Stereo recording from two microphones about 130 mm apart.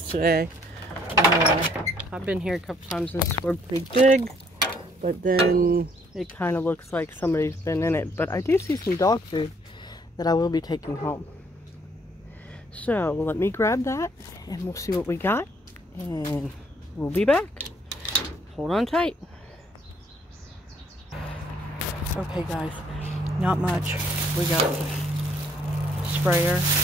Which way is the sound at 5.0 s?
90° right.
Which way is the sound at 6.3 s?
15° left (ahead or behind).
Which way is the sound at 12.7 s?
10° left (ahead or behind).